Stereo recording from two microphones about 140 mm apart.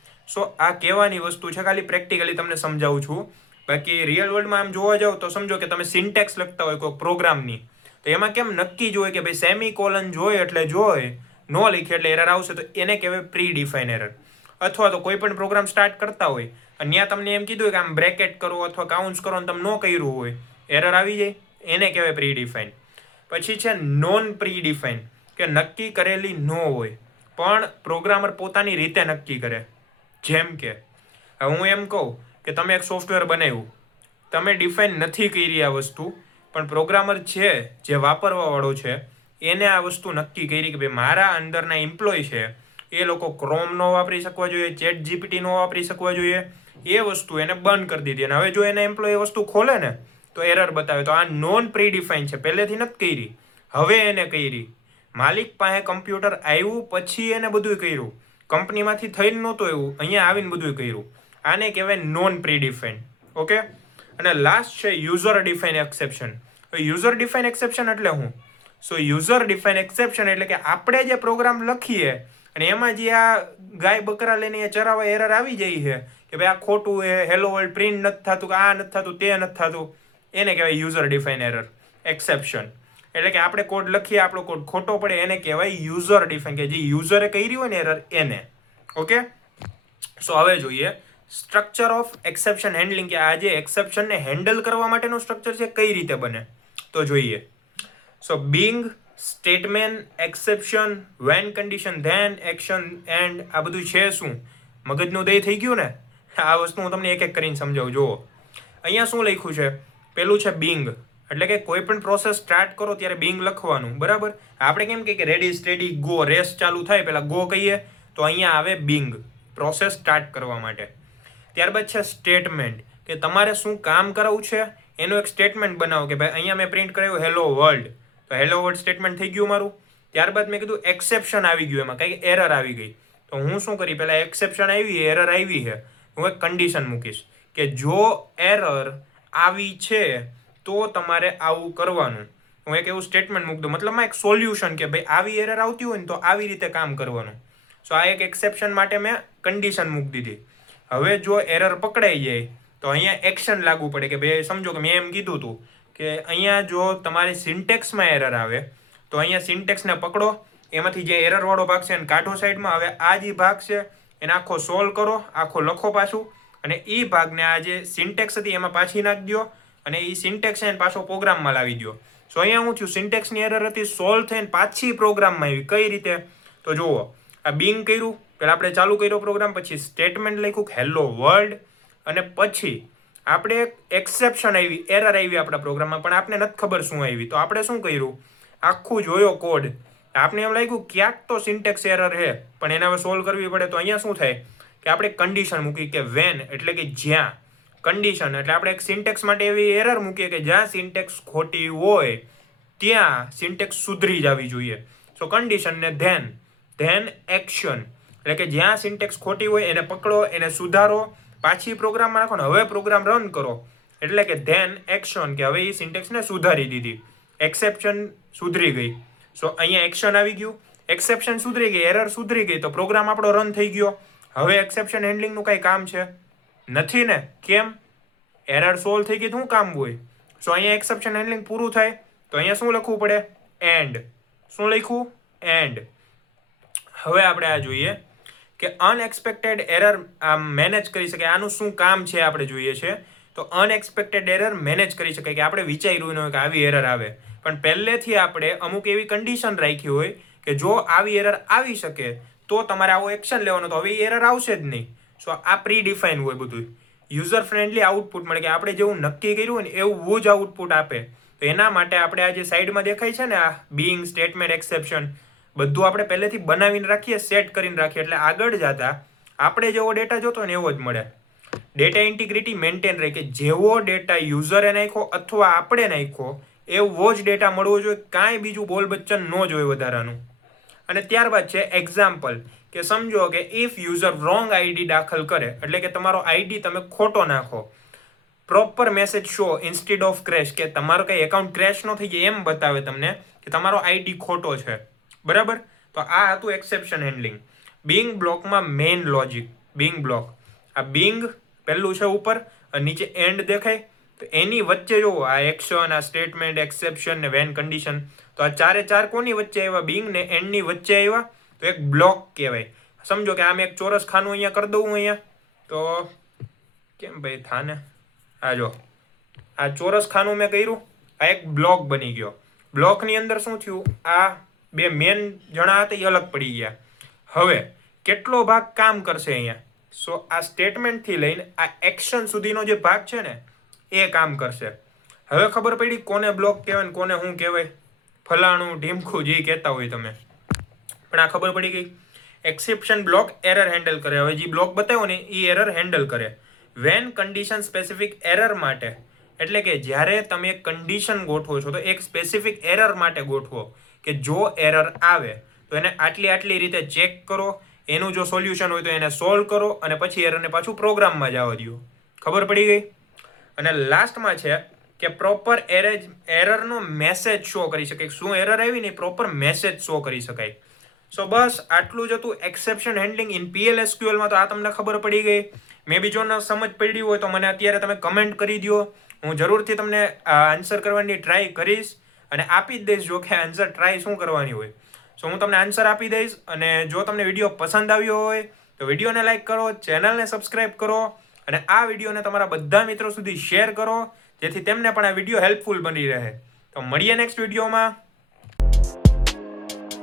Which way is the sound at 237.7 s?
15° right (ahead or behind).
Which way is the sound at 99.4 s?
15° right (ahead or behind).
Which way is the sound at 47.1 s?
15° right (ahead or behind).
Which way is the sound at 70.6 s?
15° right (ahead or behind).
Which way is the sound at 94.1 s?
20° right (ahead or behind).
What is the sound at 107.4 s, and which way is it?
A man's voice, 20° right (ahead or behind).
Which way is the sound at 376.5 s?
15° right (ahead or behind).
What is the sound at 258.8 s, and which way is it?
Speech, 15° right (ahead or behind).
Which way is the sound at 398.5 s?
Centre (ahead or behind).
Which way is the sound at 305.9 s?
15° right (ahead or behind).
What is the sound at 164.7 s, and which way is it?
Speech, 15° right (ahead or behind).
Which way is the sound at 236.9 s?
15° right (ahead or behind).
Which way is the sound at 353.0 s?
15° right (ahead or behind).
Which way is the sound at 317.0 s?
15° right (ahead or behind).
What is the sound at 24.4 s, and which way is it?
A man's voice, 15° right (ahead or behind).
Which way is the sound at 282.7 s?
15° right (ahead or behind).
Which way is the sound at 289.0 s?
15° right (ahead or behind).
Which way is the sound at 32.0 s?
15° right (ahead or behind).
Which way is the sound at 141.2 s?
15° right (ahead or behind).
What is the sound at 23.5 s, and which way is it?
A man's voice, 15° right (ahead or behind).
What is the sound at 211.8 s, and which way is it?
Speech, 15° right (ahead or behind).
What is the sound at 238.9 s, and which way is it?
Speech, 20° right (ahead or behind).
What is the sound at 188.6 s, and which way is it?
Speech, 15° right (ahead or behind).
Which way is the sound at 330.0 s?
15° right (ahead or behind).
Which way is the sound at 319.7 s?
10° right (ahead or behind).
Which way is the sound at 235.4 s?
15° right (ahead or behind).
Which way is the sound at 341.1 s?
15° right (ahead or behind).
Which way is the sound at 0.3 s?
15° right (ahead or behind).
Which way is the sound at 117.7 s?
15° right (ahead or behind).